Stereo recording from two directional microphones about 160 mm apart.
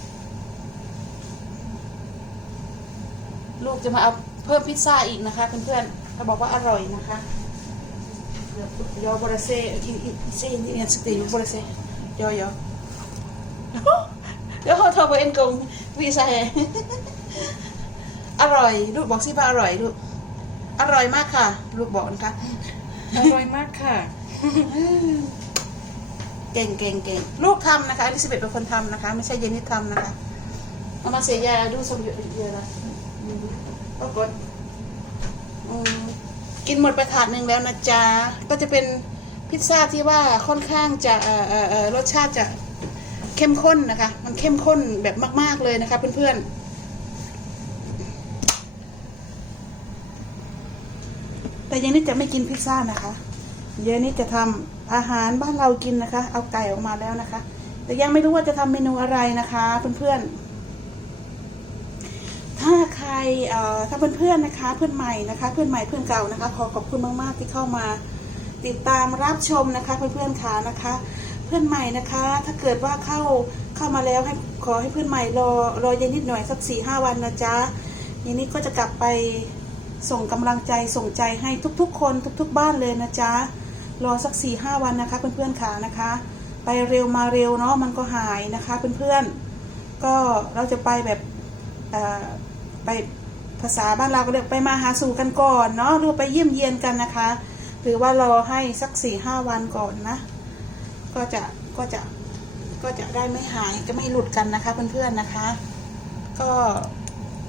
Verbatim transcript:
ลูกจะมาเอาเพิ่มพิซซ่าอีกนะคะเพื่อนๆเขาบอกว่าอร่อยนะคะยอบราเซ่อีอีเซ่นี่เนี่ยสติยอบราเซ่ยอยอเดี๋ยวเขาโทรไปเอ็นกงวีซ่าอร่อยลูกบอกสิว่าอร่อยลูกอร่อยมากค่ะลูกบอกนะคะอร่อยมากค่ะเก่งเก่งเก่งลูกทำนะคะอลิซาเบธเป็นคนทำนะคะไม่ใช่เยนนิสทำนะคะเอามาเสียยาดูสมยุทธ์เยอะนะก็กดกินหมดไปถาดหนึ่งแล้วนะจ๊ะก็จะเป็นพิซซ่าที่ว่าค่อนข้างจะเอ่อเอ่อรสชาติจะเข้มข้นนะคะมันเข้มข้นแบบมากๆเลยนะคะเพื่อนๆแต่ยังนี่จะไม่กินพิซซ่านะคะเดี๋ยวนี้จะทำอาหารบ้านเรากินนะคะเอาไก่ออกมาแล้วนะคะแต่ยังไม่รู้ว่าจะทำเมนูอะไรนะคะเพื่อนๆถ้าใครเอ่อถ้าเพื่อนๆนะคะเพื่อนใหม่นะคะเพื่อนใหม่เพื่อนเก่านะคะขอขอบคุณมากๆที่เข้ามาติดตามรับชมนะคะเพื่อนๆค่ะนะคะเพื่อนใหม่นะคะถ้าเกิดว่าเข้าเข้ามาแล้วให้ขอให้เพื่อนใหม่รอรอเย็นนิดหน่อยสักสี่ห้าวันนะจ๊ะเย็นนิดก็จะกลับไปส่งกำลังใจส่งใจให้ทุกๆคนทุกๆบ้านเลยนะจ๊ะรอสักสี่ห้าวันนะคะเพื่อนๆค่ะนะคะไปเร็วมาเร็วเนาะมันก็หายนะคะเพื่อนๆก็เราจะไปแบบไปภาษาบ้านเราก็เรียกไปมาหาสู่กันก่อนเนาะหรือไปเยี่ยมเยียนกันนะคะหรือว่ารอให้สักสี่ห้าวันก่อนนะก็จะก็จะก็จะได้ไม่หายจะไม่หลุดกันนะคะเพื่อนๆนะคะก็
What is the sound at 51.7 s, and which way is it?
A woman's voice, centre (ahead or behind).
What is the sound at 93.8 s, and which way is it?
A woman's voice, 15° right (ahead or behind).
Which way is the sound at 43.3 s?
55° left (ahead or behind).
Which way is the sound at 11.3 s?
35° left (ahead or behind).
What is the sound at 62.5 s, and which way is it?
A woman's voice, 10° right (ahead or behind).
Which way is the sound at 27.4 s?
25° left (ahead or behind).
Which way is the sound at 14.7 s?
40° left (ahead or behind).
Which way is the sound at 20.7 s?
25° left (ahead or behind).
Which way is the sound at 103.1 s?
25° left (ahead or behind).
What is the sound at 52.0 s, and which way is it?
A woman's voice, 20° right (ahead or behind).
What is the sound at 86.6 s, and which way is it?
A woman's voice, 15° right (ahead or behind).